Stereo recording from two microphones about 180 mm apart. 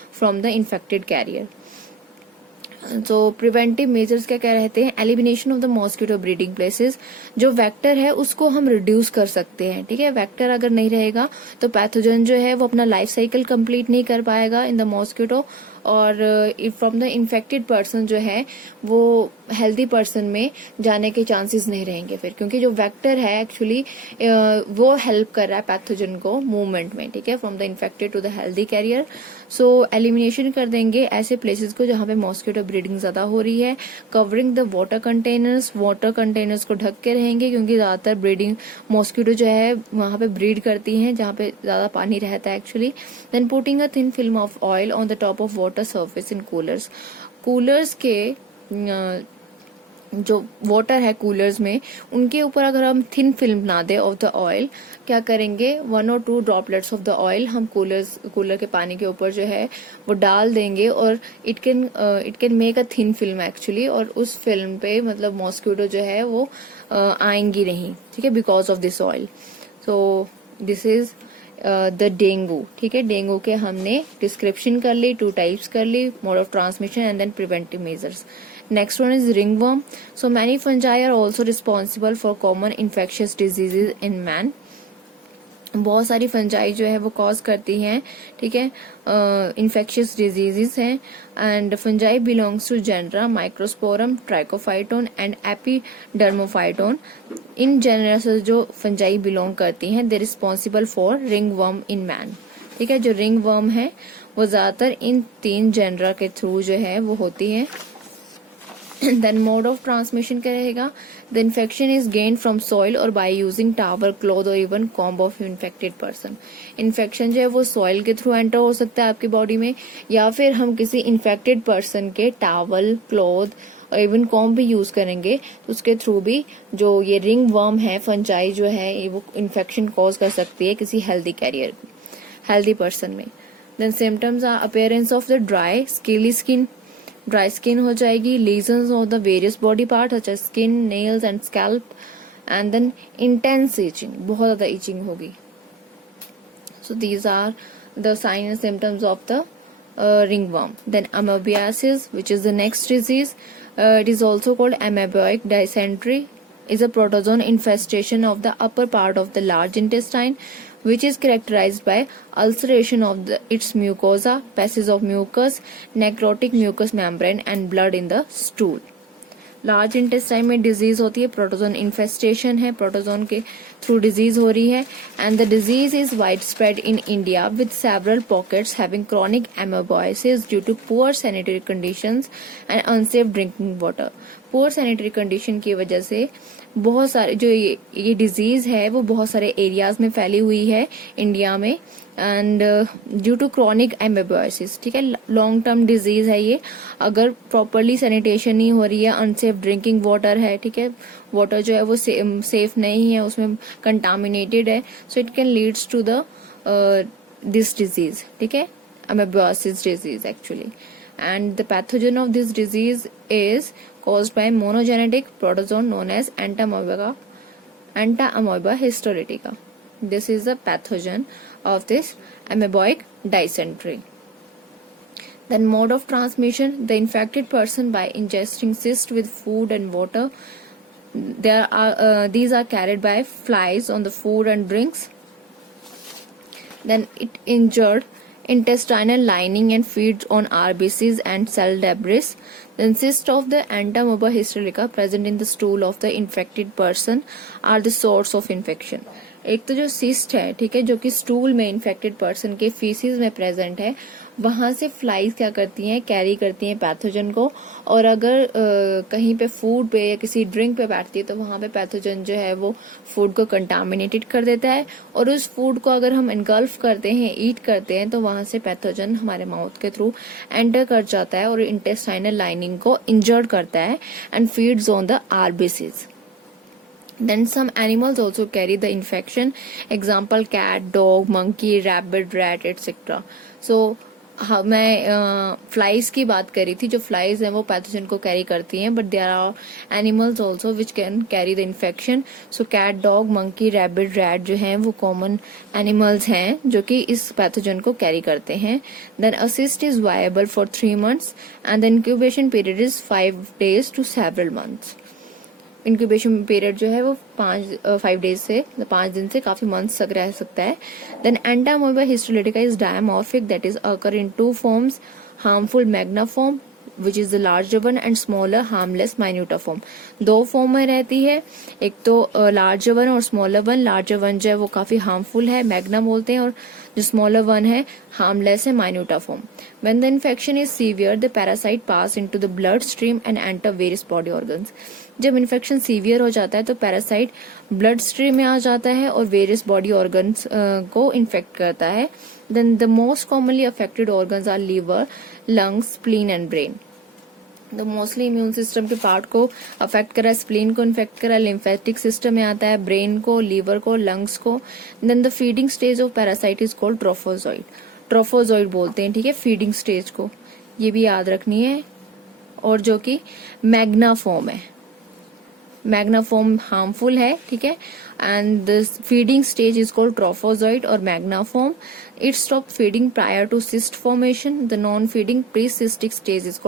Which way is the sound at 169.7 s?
60° right (ahead or behind).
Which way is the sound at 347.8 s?
50° right (ahead or behind).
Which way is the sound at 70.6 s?
55° right (ahead or behind).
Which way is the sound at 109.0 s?
55° right (ahead or behind).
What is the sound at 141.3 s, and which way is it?
A woman's voice, 50° right (ahead or behind).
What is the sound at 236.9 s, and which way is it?
Speech, 55° right (ahead or behind).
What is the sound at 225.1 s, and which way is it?
Speech, 55° right (ahead or behind).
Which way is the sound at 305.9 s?
50° right (ahead or behind).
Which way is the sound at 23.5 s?
45° right (ahead or behind).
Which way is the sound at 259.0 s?
50° right (ahead or behind).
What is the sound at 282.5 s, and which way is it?
A woman's voice, 55° right (ahead or behind).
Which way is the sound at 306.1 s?
55° right (ahead or behind).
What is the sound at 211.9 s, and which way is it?
Speech, 55° right (ahead or behind).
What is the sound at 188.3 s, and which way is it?
A woman's voice, 55° right (ahead or behind).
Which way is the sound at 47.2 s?
55° right (ahead or behind).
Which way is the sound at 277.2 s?
55° right (ahead or behind).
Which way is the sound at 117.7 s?
55° right (ahead or behind).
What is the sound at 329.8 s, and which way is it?
Speech, 55° right (ahead or behind).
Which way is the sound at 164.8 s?
50° right (ahead or behind).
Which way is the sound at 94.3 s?
55° right (ahead or behind).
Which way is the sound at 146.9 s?
50° right (ahead or behind).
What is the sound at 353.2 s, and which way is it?
Speech, 55° right (ahead or behind).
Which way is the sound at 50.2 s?
55° right (ahead or behind).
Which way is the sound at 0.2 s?
55° right (ahead or behind).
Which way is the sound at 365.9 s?
60° right (ahead or behind).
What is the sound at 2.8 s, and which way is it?
Speech, 50° right (ahead or behind).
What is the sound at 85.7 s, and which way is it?
A woman's voice, 60° right (ahead or behind).